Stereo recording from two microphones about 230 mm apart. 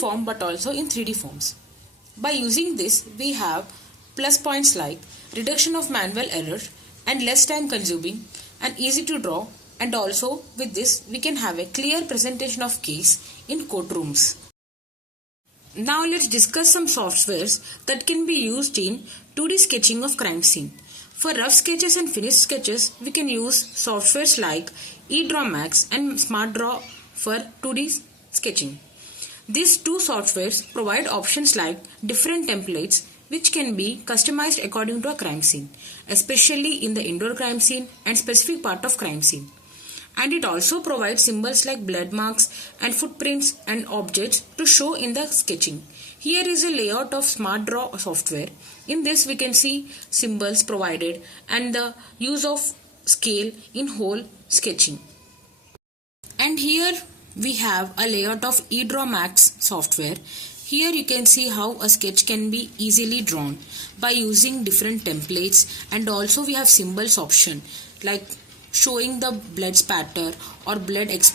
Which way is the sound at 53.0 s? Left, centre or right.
Centre.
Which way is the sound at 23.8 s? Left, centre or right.
Centre.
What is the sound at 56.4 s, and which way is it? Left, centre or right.
Speech, centre.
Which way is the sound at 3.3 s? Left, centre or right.
Centre.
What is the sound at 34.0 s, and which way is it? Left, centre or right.
Speech, centre.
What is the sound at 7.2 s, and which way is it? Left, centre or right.
A woman's voice, centre.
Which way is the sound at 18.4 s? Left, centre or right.
Centre.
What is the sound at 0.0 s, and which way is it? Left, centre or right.
Speech, centre.